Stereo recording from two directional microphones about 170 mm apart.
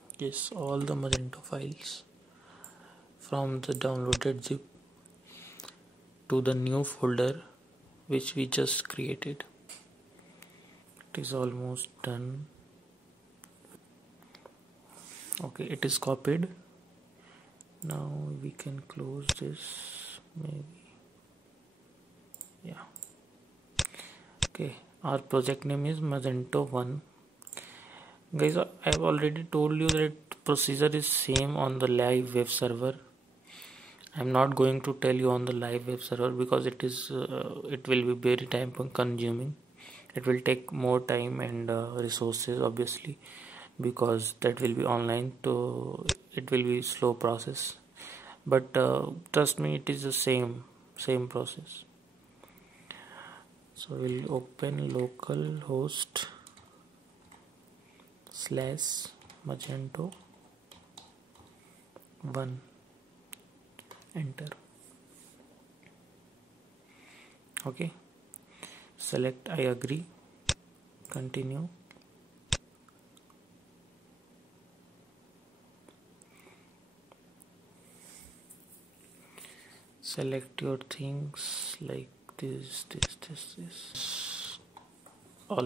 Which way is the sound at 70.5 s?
Centre (ahead or behind).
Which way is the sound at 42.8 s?
15° right (ahead or behind).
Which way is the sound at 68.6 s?
15° right (ahead or behind).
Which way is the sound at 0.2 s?
10° right (ahead or behind).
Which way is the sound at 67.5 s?
15° right (ahead or behind).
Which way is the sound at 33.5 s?
5° left (ahead or behind).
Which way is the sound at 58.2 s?
25° right (ahead or behind).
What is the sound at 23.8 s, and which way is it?
Cap gun, centre (ahead or behind).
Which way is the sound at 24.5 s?
10° right (ahead or behind).